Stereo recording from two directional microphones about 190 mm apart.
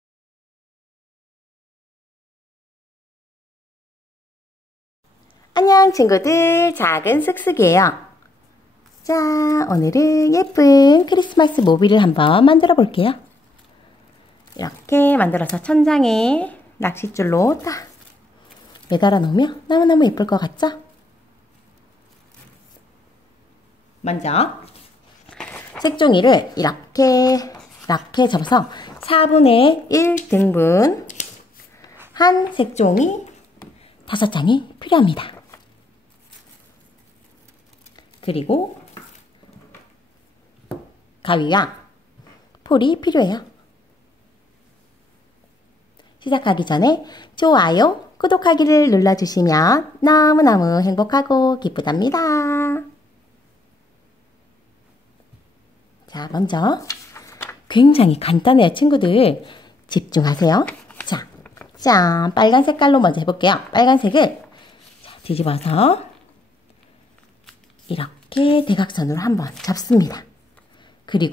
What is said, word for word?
안녕 친구들, 작은 쓱쓱이에요. 자, 오늘은 예쁜 크리스마스 모빌을 한번 만들어 볼게요. 이렇게 만들어서 천장에 낚싯줄로 딱 매달아 놓으면 너무너무 예쁠 것 같죠? 먼저 색종이를 이렇게 이렇게 접어서 사분의 일 등분 한 색종이 다섯 장이 필요합니다. 그리고 가위와 폴이 필요해요. 시작하기 전에 좋아요, 구독하기를 눌러주시면 너무너무 행복하고 기쁘답니다. 자, 먼저 굉장히 간단해요, 친구들. 집중하세요. 자, 짠, 빨간 색깔로 먼저 해볼게요. 빨간색을 자, 뒤집어서 이렇게 대각선으로 한번 접습니다. 그리고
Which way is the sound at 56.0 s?
20° left (ahead or behind).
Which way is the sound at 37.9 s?
30° left (ahead or behind).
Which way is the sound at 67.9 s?
30° left (ahead or behind).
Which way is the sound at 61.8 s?
20° left (ahead or behind).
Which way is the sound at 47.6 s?
25° left (ahead or behind).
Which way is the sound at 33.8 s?
25° left (ahead or behind).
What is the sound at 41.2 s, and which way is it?
A woman's voice, 25° left (ahead or behind).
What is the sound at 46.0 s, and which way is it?
A woman's voice, 25° left (ahead or behind).